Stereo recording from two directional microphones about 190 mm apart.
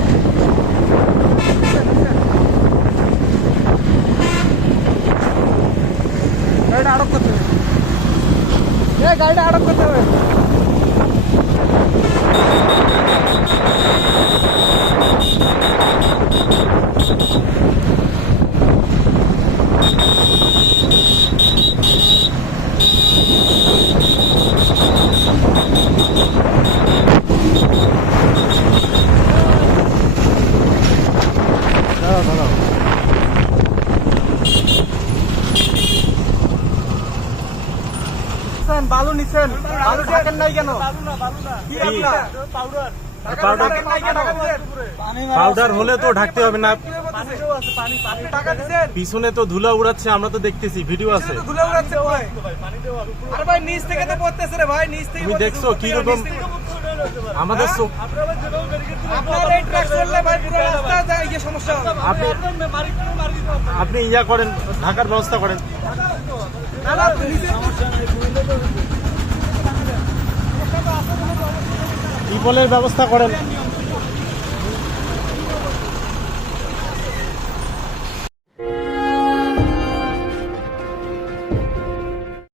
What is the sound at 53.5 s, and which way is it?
A man's voice, centre (ahead or behind).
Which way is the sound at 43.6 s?
10° left (ahead or behind).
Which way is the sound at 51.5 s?
Centre (ahead or behind).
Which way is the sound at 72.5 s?
20° left (ahead or behind).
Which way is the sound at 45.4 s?
15° right (ahead or behind).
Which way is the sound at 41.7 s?
15° left (ahead or behind).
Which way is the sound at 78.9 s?
Centre (ahead or behind).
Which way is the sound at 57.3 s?
20° right (ahead or behind).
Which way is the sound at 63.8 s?
15° right (ahead or behind).